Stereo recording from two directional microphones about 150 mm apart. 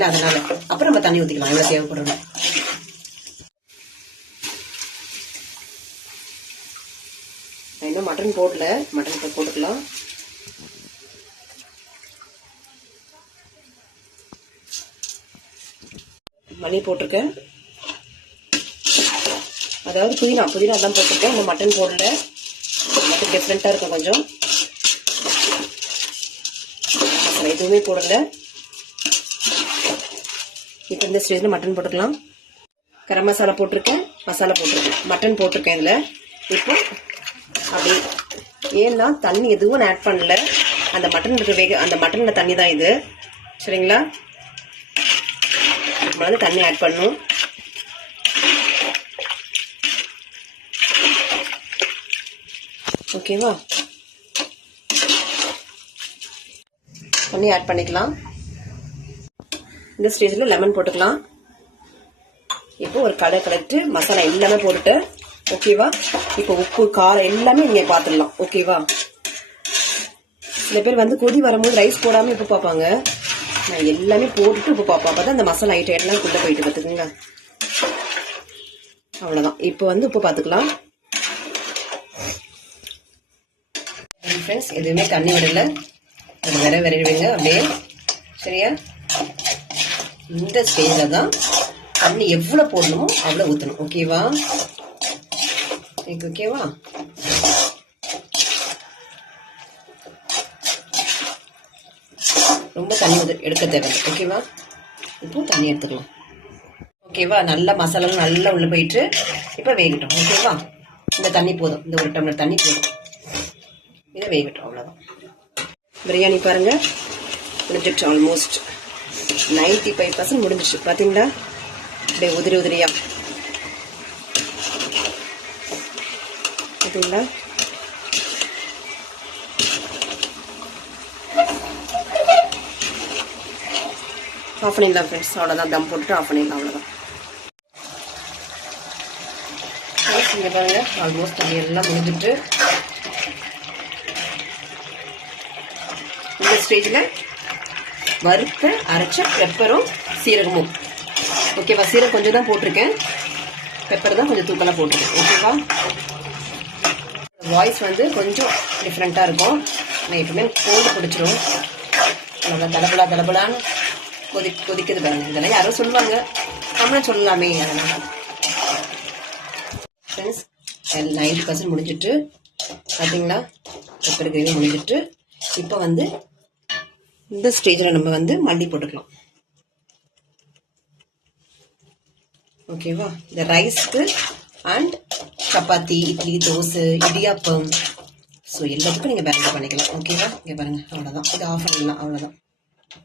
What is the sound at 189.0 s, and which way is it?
Speech, 90° right.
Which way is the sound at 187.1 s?
80° right.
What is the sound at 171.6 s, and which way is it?
Speech, 65° right (ahead or behind).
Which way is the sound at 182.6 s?
80° right.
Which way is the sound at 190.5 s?
75° right (ahead or behind).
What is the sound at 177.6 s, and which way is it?
Speech, 55° right (ahead or behind).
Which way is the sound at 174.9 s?
90° right.